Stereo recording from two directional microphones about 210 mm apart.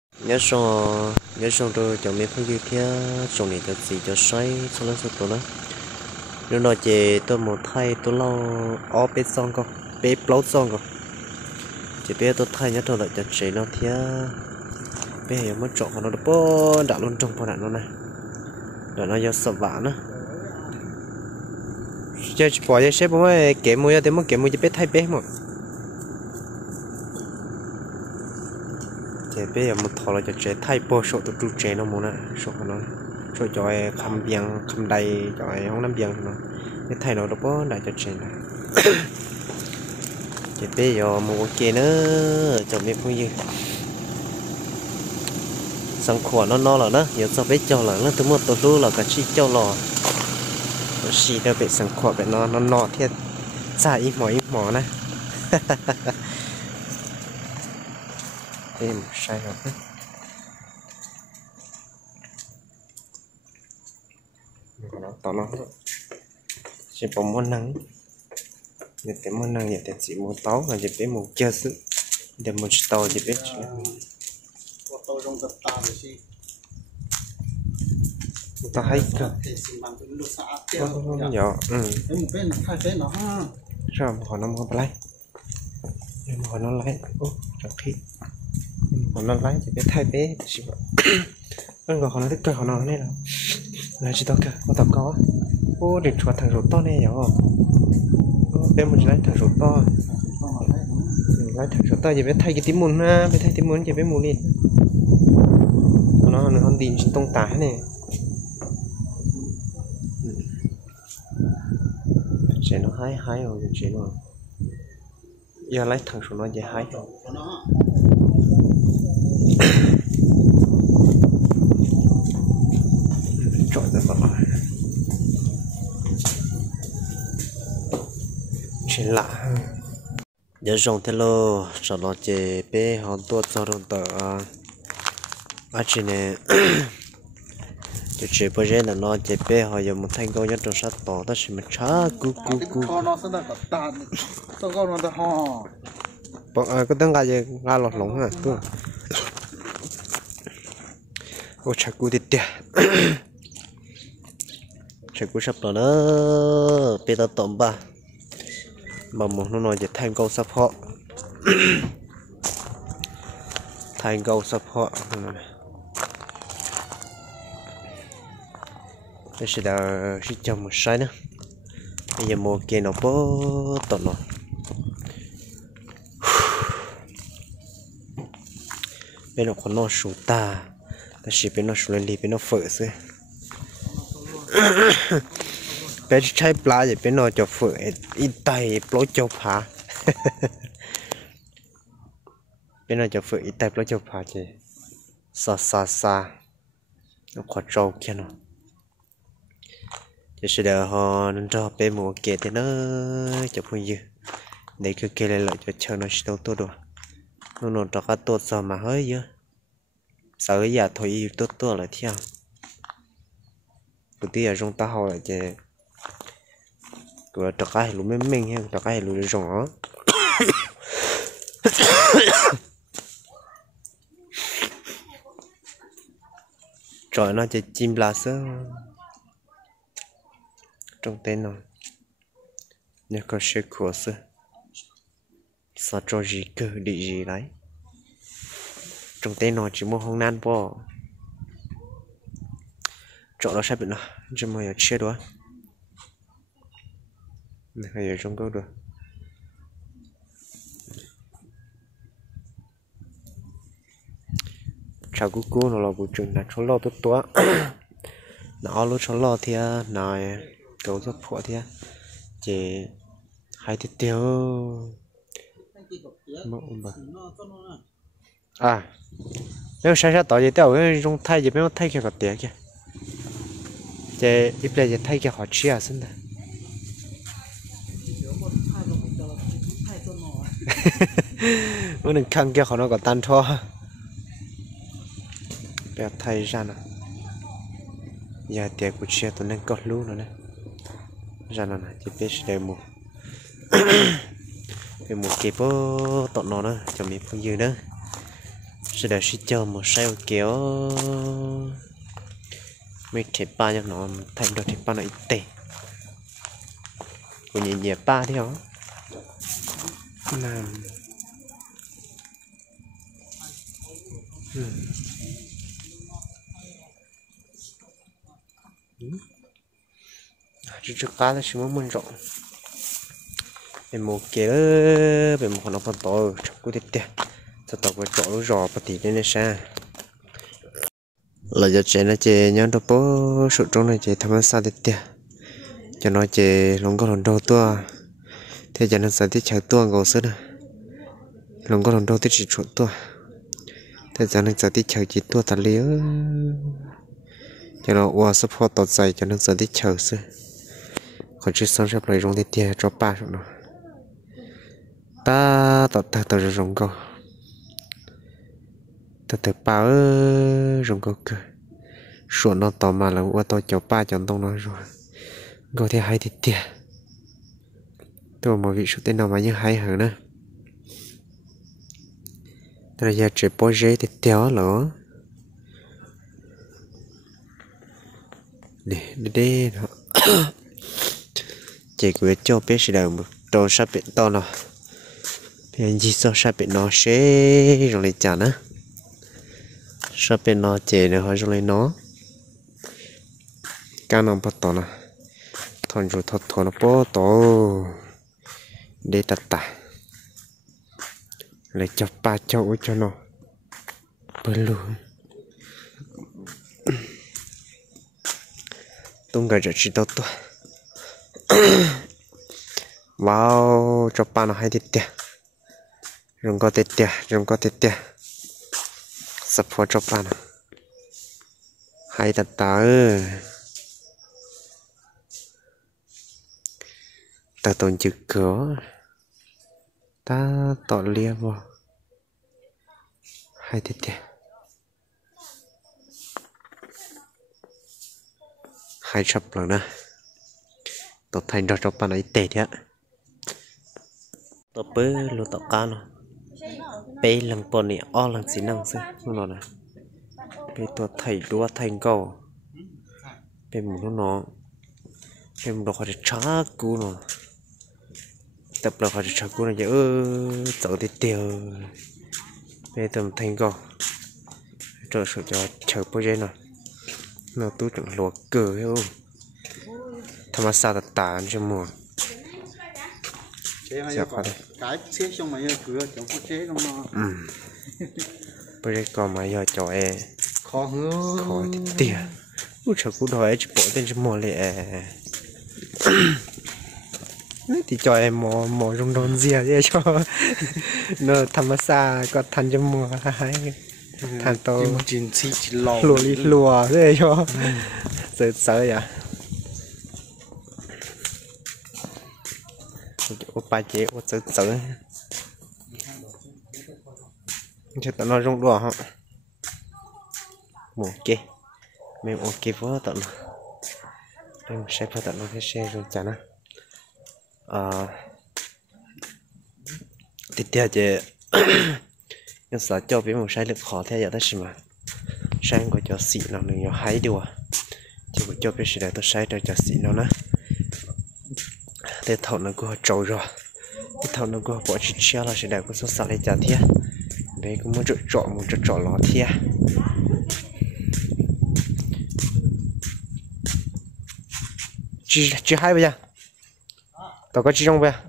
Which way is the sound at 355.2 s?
10° right (ahead or behind).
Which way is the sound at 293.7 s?
5° right (ahead or behind).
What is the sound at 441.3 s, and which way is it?
Speech, 5° right (ahead or behind).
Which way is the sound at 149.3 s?
10° right (ahead or behind).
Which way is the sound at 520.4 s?
5° right (ahead or behind).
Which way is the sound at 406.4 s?
10° left (ahead or behind).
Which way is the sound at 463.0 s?
15° right (ahead or behind).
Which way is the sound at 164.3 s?
25° right (ahead or behind).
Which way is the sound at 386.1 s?
20° right (ahead or behind).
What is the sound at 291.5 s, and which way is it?
Speech, 10° right (ahead or behind).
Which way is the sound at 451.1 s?
10° right (ahead or behind).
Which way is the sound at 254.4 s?
Centre (ahead or behind).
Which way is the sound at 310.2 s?
10° right (ahead or behind).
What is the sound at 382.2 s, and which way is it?
Speech, 20° right (ahead or behind).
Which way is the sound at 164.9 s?
10° right (ahead or behind).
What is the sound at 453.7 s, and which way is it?
Speech, 15° right (ahead or behind).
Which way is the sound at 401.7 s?
5° right (ahead or behind).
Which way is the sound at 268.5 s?
5° right (ahead or behind).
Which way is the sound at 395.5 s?
5° right (ahead or behind).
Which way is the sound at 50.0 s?
Centre (ahead or behind).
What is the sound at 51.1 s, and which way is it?
Speech, 10° right (ahead or behind).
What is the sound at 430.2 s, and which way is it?
A woman's voice, 10° right (ahead or behind).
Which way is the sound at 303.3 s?
Centre (ahead or behind).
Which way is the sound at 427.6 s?
10° right (ahead or behind).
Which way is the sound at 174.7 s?
25° right (ahead or behind).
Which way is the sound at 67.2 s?
15° right (ahead or behind).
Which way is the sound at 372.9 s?
10° right (ahead or behind).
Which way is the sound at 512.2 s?
5° right (ahead or behind).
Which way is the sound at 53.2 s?
30° right (ahead or behind).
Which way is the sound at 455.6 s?
15° right (ahead or behind).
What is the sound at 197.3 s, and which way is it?
Speech, 15° right (ahead or behind).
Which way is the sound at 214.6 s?
10° right (ahead or behind).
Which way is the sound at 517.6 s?
15° right (ahead or behind).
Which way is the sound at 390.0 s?
5° left (ahead or behind).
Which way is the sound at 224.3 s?
10° right (ahead or behind).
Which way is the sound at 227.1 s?
10° right (ahead or behind).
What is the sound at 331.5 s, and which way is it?
Speech, 20° right (ahead or behind).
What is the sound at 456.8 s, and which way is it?
Speech, 25° right (ahead or behind).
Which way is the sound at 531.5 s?
5° right (ahead or behind).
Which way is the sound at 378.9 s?
10° right (ahead or behind).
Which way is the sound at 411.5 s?
5° right (ahead or behind).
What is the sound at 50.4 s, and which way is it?
Vehicle, 15° left (ahead or behind).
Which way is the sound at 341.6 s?
15° right (ahead or behind).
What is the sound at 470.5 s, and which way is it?
Speech, 15° right (ahead or behind).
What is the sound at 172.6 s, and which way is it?
Speech, 10° right (ahead or behind).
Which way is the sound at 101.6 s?
5° right (ahead or behind).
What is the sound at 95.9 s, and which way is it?
Speech, 10° right (ahead or behind).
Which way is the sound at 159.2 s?
20° right (ahead or behind).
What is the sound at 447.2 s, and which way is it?
A woman's voice, 10° right (ahead or behind).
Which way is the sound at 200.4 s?
10° right (ahead or behind).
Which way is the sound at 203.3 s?
5° right (ahead or behind).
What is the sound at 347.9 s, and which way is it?
Speech, 15° right (ahead or behind).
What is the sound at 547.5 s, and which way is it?
Speech, centre (ahead or behind).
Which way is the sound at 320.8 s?
5° right (ahead or behind).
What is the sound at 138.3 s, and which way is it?
Speech, 15° right (ahead or behind).